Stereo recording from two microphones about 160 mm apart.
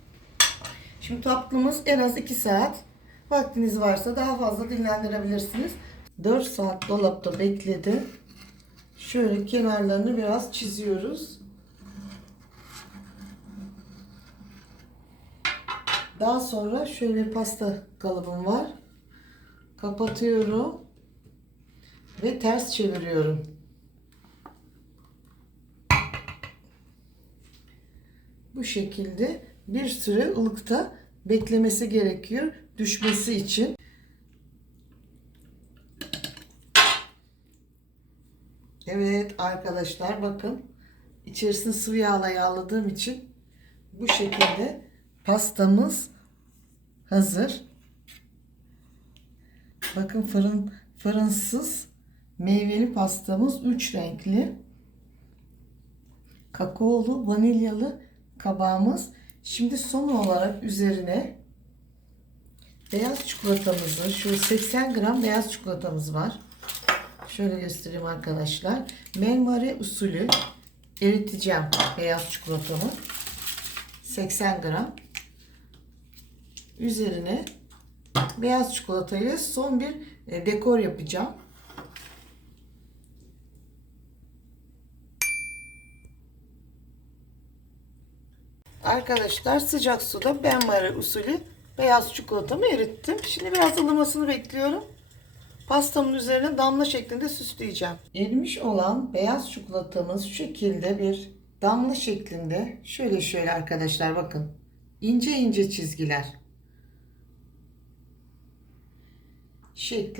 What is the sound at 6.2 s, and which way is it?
Speech, 40° right (ahead or behind).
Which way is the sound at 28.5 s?
65° right (ahead or behind).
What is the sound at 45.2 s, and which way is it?
Speech, 60° right (ahead or behind).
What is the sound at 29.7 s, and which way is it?
A woman's voice, 55° right (ahead or behind).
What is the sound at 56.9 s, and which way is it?
Speech, 55° right (ahead or behind).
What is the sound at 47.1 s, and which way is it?
Speech, 60° right (ahead or behind).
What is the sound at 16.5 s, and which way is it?
Speech, 40° right (ahead or behind).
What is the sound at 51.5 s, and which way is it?
Speech, 60° right (ahead or behind).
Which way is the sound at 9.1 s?
45° right (ahead or behind).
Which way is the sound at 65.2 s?
60° right (ahead or behind).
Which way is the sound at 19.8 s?
35° right (ahead or behind).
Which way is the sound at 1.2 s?
60° right (ahead or behind).